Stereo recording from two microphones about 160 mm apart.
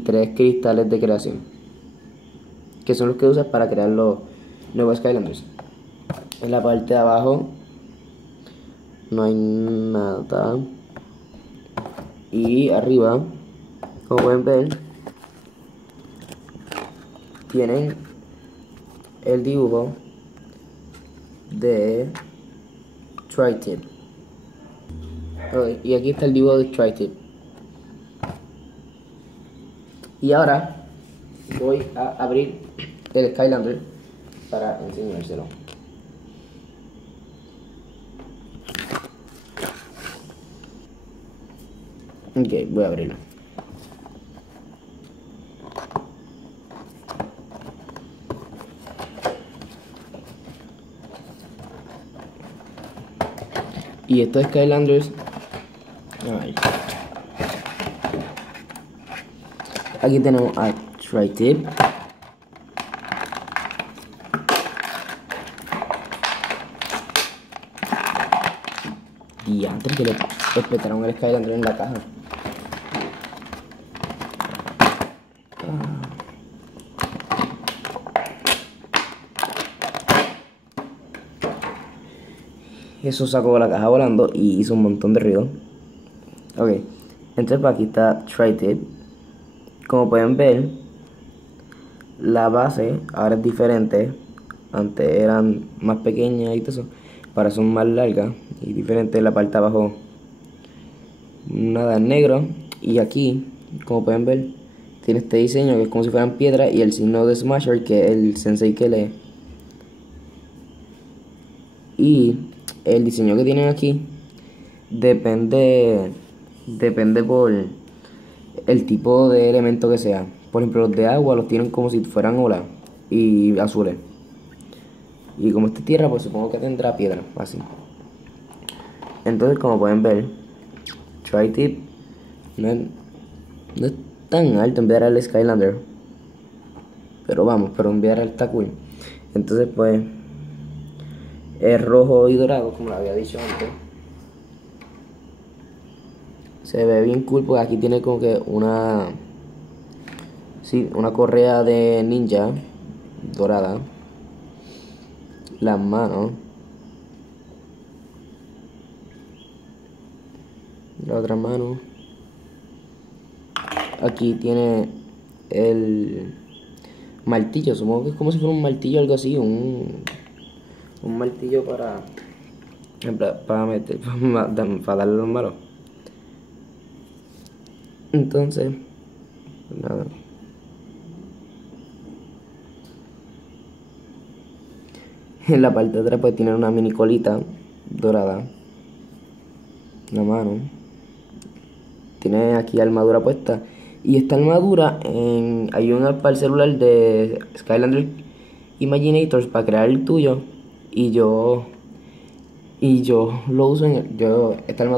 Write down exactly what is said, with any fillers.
tres cristales de creación, que son los que usas para crear los nuevos Skylanders. En la parte de abajo no hay nada. Y arriba, como pueden ver, tienen el dibujo de Tri-Tip. Okay, y aquí está el dibujo de Tri-Tip. Y ahora voy a abrir el Skylander para enseñárselo. Ok, voy a abrirlo. Y estos Skylanders, ay. Aquí tenemos a Tri-Tip, diantre que le espetaron el Skylander en la caja. Eso sacó la caja volando y hizo un montón de ruido. Ok, entonces por aquí está Tri-Tip. Como pueden ver, la base ahora es diferente. Antes eran más pequeñas y todo eso, ahora son más largas y diferente. La parte de abajo nada negro, y aquí, como pueden ver, tiene este diseño que es como si fueran piedras y el signo de Smasher, que es el sensei que lee. Y el diseño que tienen aquí depende depende por el tipo de elemento que sea. Por ejemplo, los de agua los tienen como si fueran olas y azules, y como esta es tierra, pues supongo que tendrá piedra, así. Entonces, como pueden ver, Tri-Tip no es, no es tan alto en vez del Skylander, pero vamos, pero en vez del está cool. Entonces, pues es rojo y dorado, como lo había dicho antes. Se ve bien cool porque aquí tiene como que una sí, una correa de ninja dorada. Las manos, la otra mano. Aquí tiene el martillo, supongo que es como si fuera un martillo, algo así, un un martillo para para meter para, para darle a los malos. Entonces, nada. En la parte de atrás pues tiene una mini colita dorada. La mano. Tiene aquí armadura puesta. Y esta armadura, en, hay una para el celular de Skylander Imaginators para crear el tuyo. Y yo y yo lo uso en el, yo esta armadura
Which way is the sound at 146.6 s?
20° left (ahead or behind).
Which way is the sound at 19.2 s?
15° left (ahead or behind).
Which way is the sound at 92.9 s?
5° left (ahead or behind).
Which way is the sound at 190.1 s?
20° left (ahead or behind).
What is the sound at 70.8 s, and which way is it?
Speech, 30° left (ahead or behind).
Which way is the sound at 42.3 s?
25° left (ahead or behind).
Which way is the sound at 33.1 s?
20° left (ahead or behind).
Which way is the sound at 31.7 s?
10° left (ahead or behind).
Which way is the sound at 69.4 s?
30° left (ahead or behind).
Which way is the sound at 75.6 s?
10° left (ahead or behind).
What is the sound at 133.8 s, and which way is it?
Speech, 25° left (ahead or behind).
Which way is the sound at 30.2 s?
20° left (ahead or behind).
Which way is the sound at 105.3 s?
25° left (ahead or behind).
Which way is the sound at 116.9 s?
5° left (ahead or behind).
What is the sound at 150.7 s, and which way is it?
A man's voice, 25° left (ahead or behind).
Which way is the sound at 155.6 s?
30° left (ahead or behind).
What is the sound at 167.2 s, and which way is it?
Speech, 30° left (ahead or behind).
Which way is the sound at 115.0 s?
10° left (ahead or behind).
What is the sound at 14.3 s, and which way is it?
Speech, 20° left (ahead or behind).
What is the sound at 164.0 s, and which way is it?
Speech, 30° left (ahead or behind).